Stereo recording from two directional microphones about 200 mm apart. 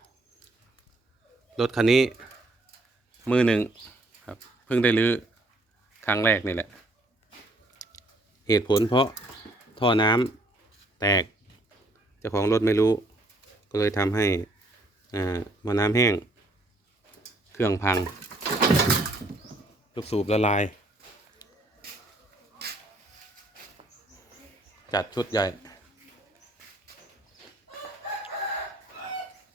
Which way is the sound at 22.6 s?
55° right (ahead or behind).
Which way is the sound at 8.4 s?
20° left (ahead or behind).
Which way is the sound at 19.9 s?
30° left (ahead or behind).